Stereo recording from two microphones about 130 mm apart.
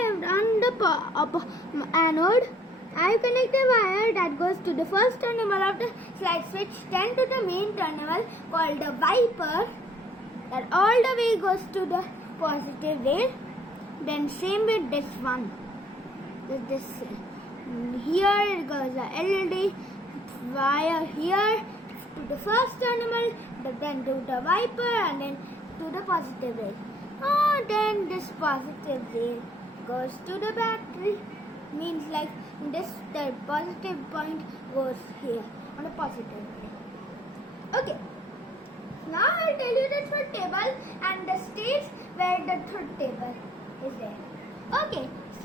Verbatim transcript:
on the anode, I connect a wire that goes to the first terminal of the slide switch, then to the main terminal called the wiper, that all the way goes to the positive rail. Then same with this one. With this here it goes the L E D wire here to the first terminal, then to the wiper, and then to the positive rail. Oh, then this positive rail goes to the battery. Means like this, the positive point goes here on the positive rail. Okay. Now I'll tell you the truth table and the states where the truth table is there. Okay.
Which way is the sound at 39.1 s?
25° left (ahead or behind).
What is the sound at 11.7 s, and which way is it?
A child's voice, 15° left (ahead or behind).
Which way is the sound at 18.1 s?
10° left (ahead or behind).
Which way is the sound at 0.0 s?
20° left (ahead or behind).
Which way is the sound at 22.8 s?
15° left (ahead or behind).